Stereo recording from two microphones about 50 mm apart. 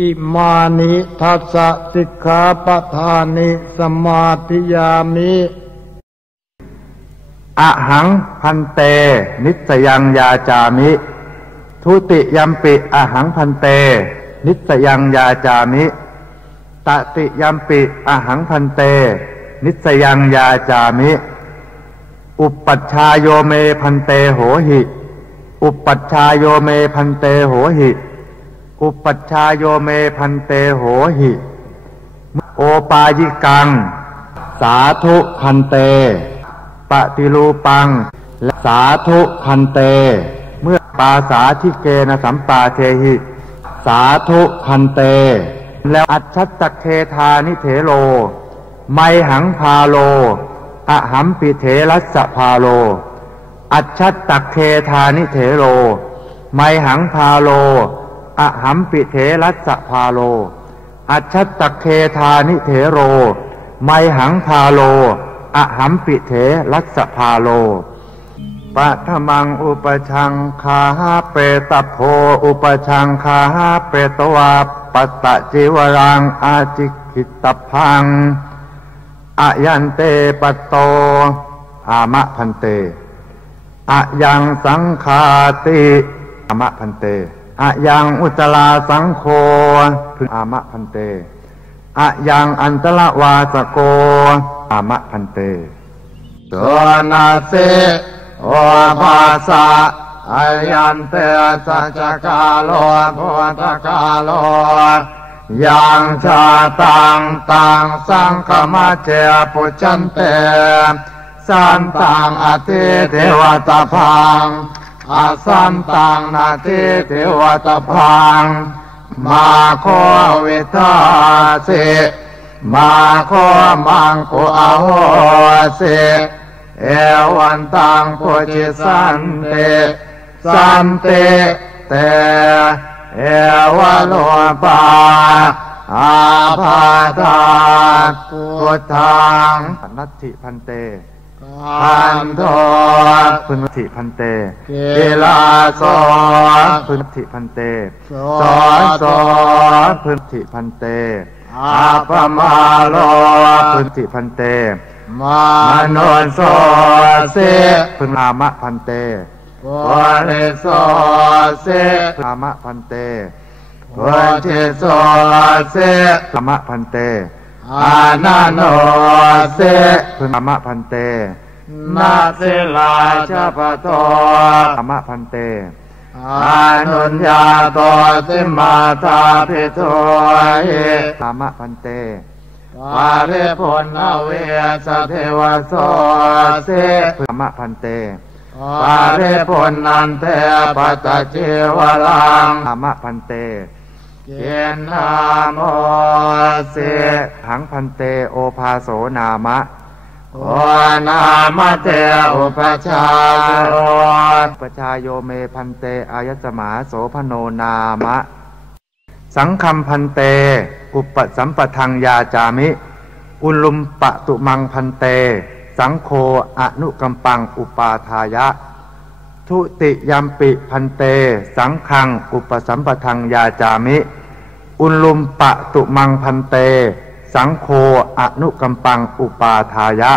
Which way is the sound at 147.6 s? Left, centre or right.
Left.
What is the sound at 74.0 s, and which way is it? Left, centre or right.
A man's voice, left.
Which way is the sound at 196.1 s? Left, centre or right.
Centre.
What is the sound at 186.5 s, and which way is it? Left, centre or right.
Mantra, left.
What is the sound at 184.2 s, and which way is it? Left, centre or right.
A man's voice, centre.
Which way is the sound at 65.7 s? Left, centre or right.
Left.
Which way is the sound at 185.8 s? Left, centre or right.
Centre.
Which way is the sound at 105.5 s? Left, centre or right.
Left.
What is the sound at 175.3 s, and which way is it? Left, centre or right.
Mantra, left.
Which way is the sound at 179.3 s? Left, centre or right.
Left.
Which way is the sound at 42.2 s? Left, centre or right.
Centre.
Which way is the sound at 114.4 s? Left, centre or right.
Left.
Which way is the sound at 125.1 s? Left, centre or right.
Centre.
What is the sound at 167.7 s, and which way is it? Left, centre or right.
Mantra, centre.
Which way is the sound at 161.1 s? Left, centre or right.
Centre.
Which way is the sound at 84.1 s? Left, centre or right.
Left.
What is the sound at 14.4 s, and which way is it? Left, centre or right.
Mantra, left.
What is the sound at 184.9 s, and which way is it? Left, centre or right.
Mantra, left.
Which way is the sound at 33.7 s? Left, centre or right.
Left.